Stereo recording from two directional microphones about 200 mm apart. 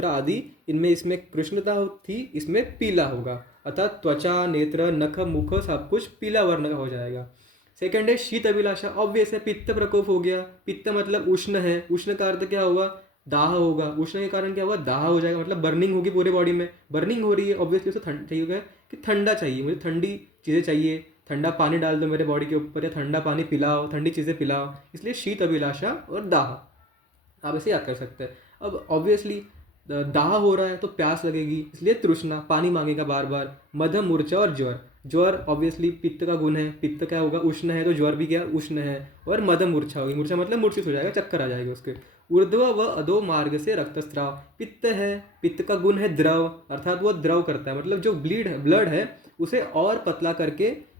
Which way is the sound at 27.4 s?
40° right (ahead or behind).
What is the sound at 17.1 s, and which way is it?
Speech, 45° right (ahead or behind).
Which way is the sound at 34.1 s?
40° right (ahead or behind).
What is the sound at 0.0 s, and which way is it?
Speech, 40° right (ahead or behind).